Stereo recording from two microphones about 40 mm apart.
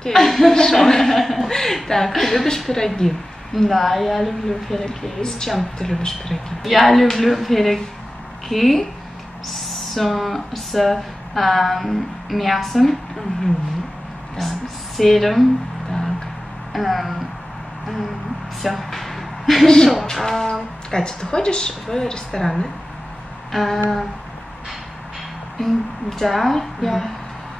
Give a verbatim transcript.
Окей, хорошо. Так, ты любишь пироги? Да, я люблю пироги. С чем ты любишь пироги? Я люблю пироги с, с эм, мясом, угу. Так. С сыром. Так. Эм, эм, все. Хорошо. А, Катя, ты ходишь в рестораны? А, да, угу. Я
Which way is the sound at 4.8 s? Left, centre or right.
Centre.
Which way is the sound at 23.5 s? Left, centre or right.
Centre.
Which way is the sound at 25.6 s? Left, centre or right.
Centre.